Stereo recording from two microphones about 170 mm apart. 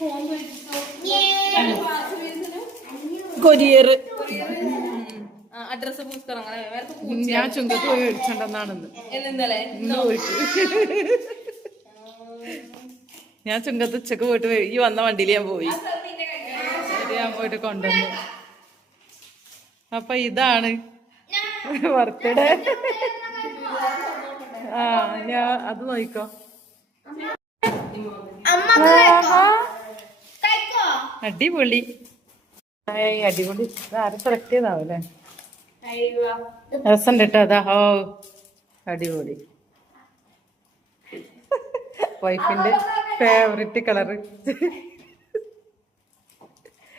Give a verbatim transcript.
Courier address ഞാൻ ചുങ്കത്ത് പോയി മേടിച്ചോണ്ടെന്നാണെന്ന് ഇന്ന് പോയിട്ട് ഞാൻ ചുങ്കത്ത് ഉച്ചക്ക് പോയിട്ട് ഈ വന്ന വണ്ടിയിൽ ഞാൻ പോയി ഞാൻ പോയിട്ട് കൊണ്ടുവന്നു. അപ്പൊ ഇതാണ് ബർത്ത്ഡേ. ആ ഞാൻ അത് നോക്കിക്കോ. അടിപൊളി അടിപൊളി. ആരെ സെലക്ട് ചെയ്താവൂല്ലേ? രസം കേട്ടോ. അതാ ഹോ അടിപൊളി. വൈഫിന്റെ ഫേവറേറ്റ് കളറ്.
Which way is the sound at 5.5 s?
5° left (ahead or behind).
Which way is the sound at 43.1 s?
10° left (ahead or behind).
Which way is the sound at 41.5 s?
15° left (ahead or behind).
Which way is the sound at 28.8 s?
15° left (ahead or behind).